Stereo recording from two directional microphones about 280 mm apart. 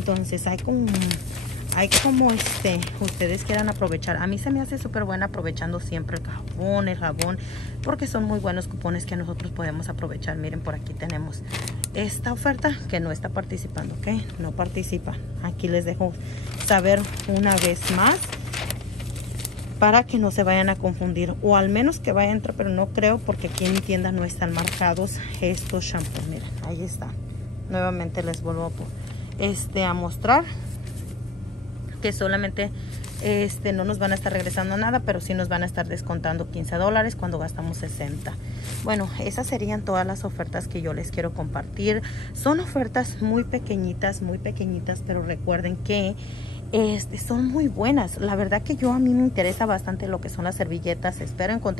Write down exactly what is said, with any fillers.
Entonces hay como, hay como este, ustedes quieran aprovechar. A mí se me hace súper buena aprovechando siempre el jabón, el jabón, porque son muy buenos cupones que nosotros podemos aprovechar. Miren, por aquí tenemos esta oferta que no está participando, ¿ok? No participa. Aquí les dejo saber una vez más para que no se vayan a confundir, o al menos que vaya a entrar, pero no creo porque aquí en mi tienda no están marcados estos shampoos. Miren, ahí está. Nuevamente les vuelvo a poner. Este, a mostrar que solamente este, no nos van a estar regresando nada, pero sí nos van a estar descontando quince dólares cuando gastamos sesenta. Bueno, esas serían todas las ofertas que yo les quiero compartir. Son ofertas muy pequeñitas, muy pequeñitas, pero recuerden que este, son muy buenas. La verdad que yo a mí me interesa bastante lo que son las servilletas. Espero encontrar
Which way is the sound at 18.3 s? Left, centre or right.
Centre.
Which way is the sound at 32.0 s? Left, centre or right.
Centre.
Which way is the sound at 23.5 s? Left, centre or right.
Centre.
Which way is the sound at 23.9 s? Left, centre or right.
Left.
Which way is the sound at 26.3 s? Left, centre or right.
Centre.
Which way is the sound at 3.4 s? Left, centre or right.
Left.